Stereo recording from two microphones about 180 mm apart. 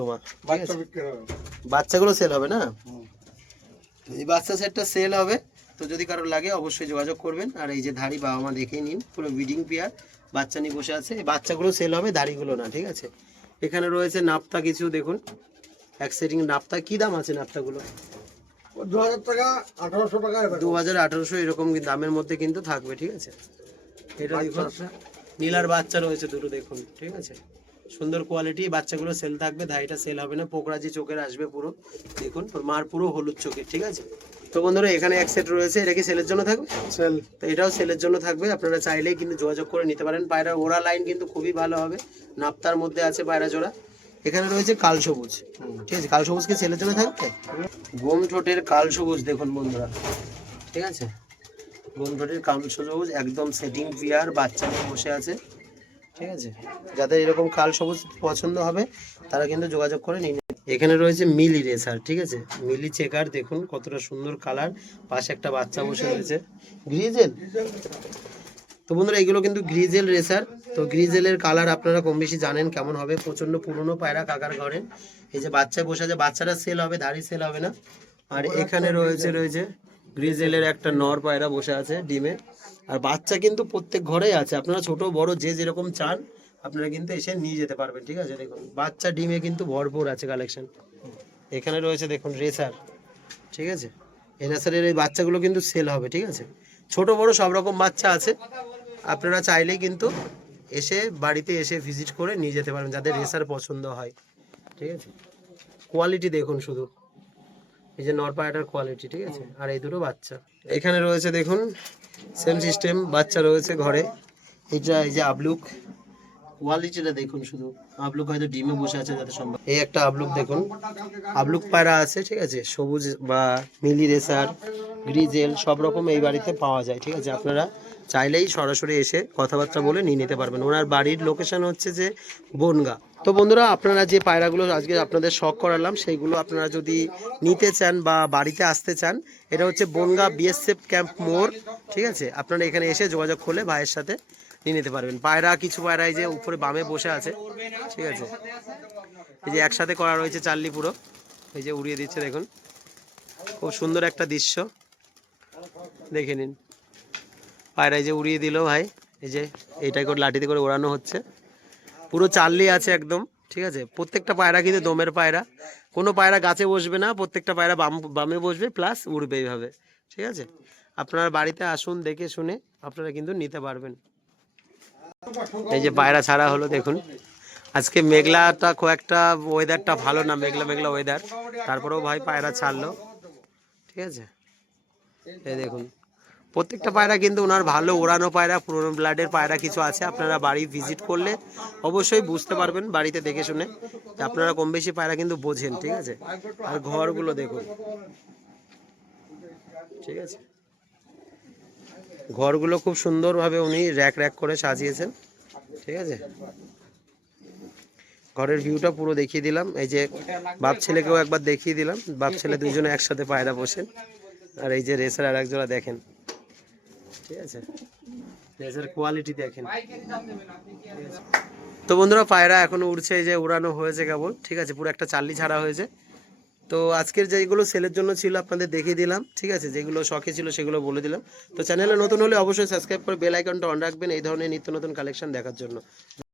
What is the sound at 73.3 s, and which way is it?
Speech, 15° right (ahead or behind).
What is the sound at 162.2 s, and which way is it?
Speech, 10° right (ahead or behind).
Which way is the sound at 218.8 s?
10° right (ahead or behind).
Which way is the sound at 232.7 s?
Centre (ahead or behind).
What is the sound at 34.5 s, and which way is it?
Speech, 5° right (ahead or behind).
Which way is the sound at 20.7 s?
5° right (ahead or behind).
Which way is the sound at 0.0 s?
10° right (ahead or behind).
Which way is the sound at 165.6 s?
20° right (ahead or behind).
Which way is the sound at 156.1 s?
Centre (ahead or behind).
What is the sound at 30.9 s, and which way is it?
A man's voice, 5° right (ahead or behind).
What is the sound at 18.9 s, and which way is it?
A man's voice, 40° left (ahead or behind).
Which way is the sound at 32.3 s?
25° right (ahead or behind).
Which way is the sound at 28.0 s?
30° right (ahead or behind).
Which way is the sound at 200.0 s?
20° right (ahead or behind).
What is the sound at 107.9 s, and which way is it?
Speech, 5° right (ahead or behind).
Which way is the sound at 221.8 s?
20° right (ahead or behind).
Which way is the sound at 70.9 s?
5° right (ahead or behind).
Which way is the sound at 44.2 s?
15° right (ahead or behind).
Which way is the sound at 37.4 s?
10° right (ahead or behind).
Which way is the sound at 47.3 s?
15° right (ahead or behind).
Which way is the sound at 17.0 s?
15° left (ahead or behind).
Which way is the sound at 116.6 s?
5° right (ahead or behind).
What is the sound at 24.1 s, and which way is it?
Speech, 20° right (ahead or behind).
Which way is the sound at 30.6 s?
20° right (ahead or behind).